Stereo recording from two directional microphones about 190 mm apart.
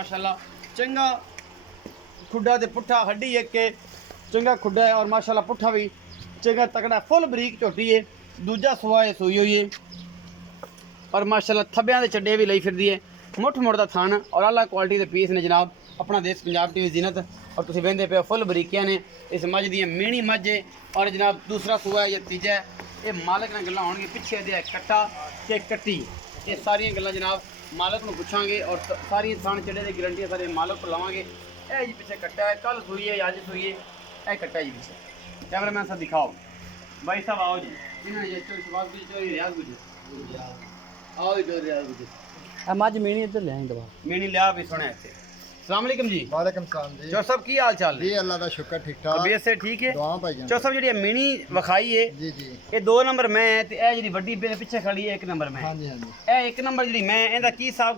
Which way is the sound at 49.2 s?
15° right (ahead or behind).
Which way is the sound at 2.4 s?
35° right (ahead or behind).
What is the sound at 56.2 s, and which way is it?
A man's voice, 20° left (ahead or behind).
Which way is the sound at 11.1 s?
15° right (ahead or behind).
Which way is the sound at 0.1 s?
30° right (ahead or behind).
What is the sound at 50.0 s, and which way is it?
A man's voice, 10° left (ahead or behind).